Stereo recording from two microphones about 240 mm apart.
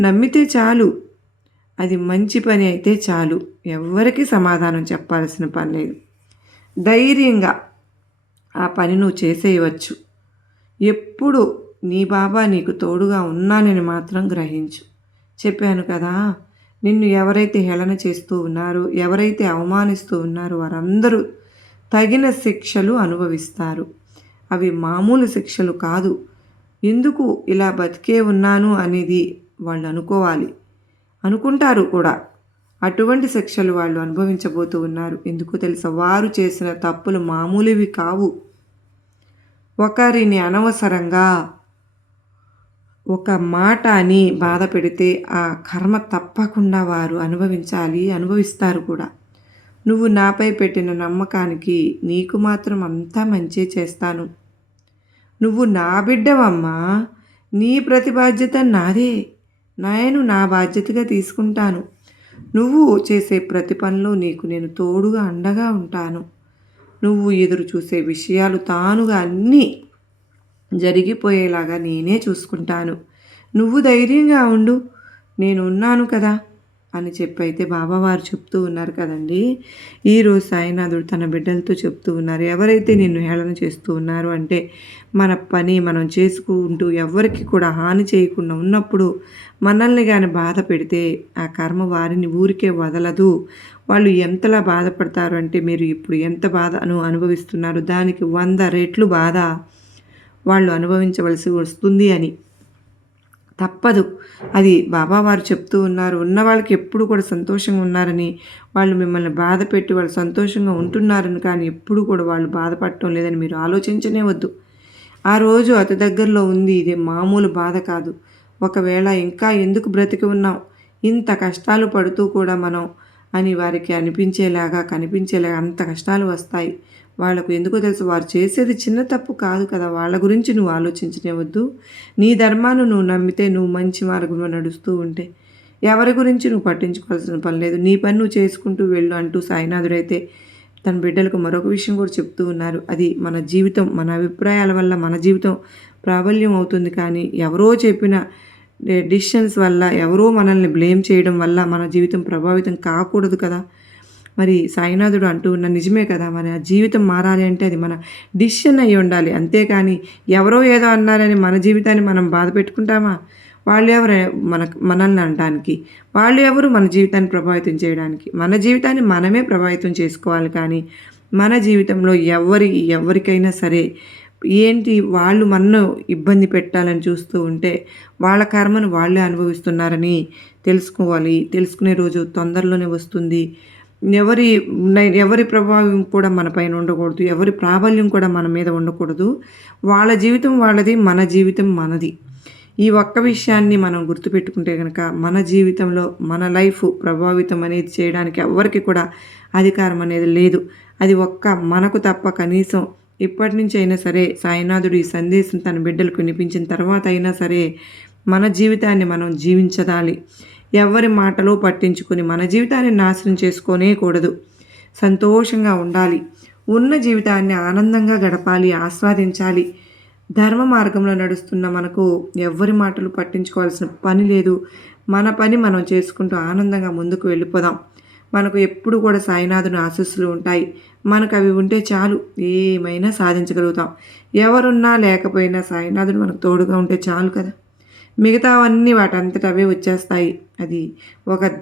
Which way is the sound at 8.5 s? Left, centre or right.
Centre.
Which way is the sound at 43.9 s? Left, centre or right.
Centre.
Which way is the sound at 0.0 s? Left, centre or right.
Left.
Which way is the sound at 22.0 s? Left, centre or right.
Centre.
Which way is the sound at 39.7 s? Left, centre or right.
Centre.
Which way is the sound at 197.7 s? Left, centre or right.
Left.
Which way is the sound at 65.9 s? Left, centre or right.
Centre.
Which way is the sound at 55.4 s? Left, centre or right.
Centre.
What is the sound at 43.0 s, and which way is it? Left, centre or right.
A woman's voice, centre.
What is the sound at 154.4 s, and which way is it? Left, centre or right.
Speech, left.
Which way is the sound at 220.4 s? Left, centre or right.
Centre.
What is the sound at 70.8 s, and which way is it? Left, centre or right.
Speech, centre.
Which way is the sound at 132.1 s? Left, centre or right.
Left.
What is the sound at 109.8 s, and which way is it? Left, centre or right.
Speech, centre.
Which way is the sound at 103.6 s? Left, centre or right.
Left.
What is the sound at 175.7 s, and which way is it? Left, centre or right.
Speech, centre.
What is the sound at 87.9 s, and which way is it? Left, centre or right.
Speech, left.